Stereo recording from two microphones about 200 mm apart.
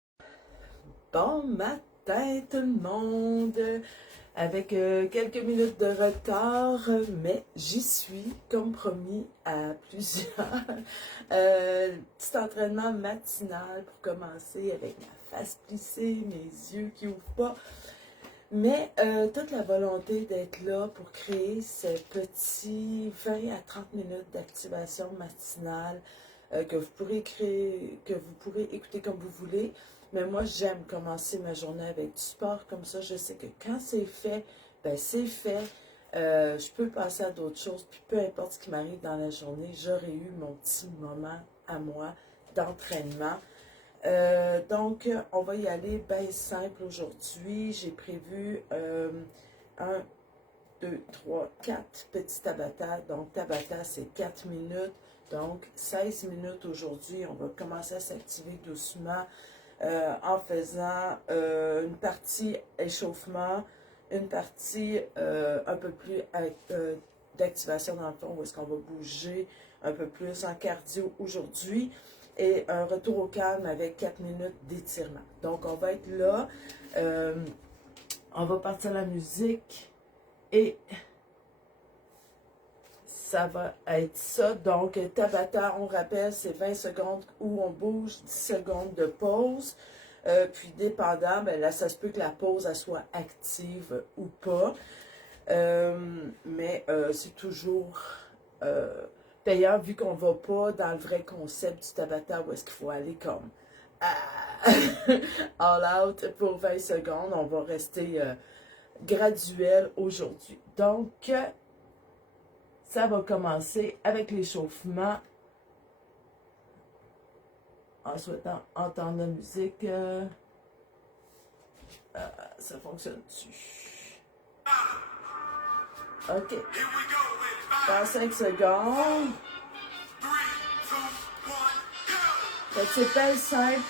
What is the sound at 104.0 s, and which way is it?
Speech, 15° right (ahead or behind).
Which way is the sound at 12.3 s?
15° right (ahead or behind).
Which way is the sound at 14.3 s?
15° right (ahead or behind).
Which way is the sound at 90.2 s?
15° right (ahead or behind).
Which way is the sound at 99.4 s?
Centre (ahead or behind).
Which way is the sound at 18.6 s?
20° right (ahead or behind).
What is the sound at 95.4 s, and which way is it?
Speech, 15° right (ahead or behind).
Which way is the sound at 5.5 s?
15° right (ahead or behind).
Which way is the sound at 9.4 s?
15° right (ahead or behind).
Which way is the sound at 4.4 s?
Centre (ahead or behind).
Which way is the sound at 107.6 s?
15° right (ahead or behind).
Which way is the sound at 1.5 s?
15° right (ahead or behind).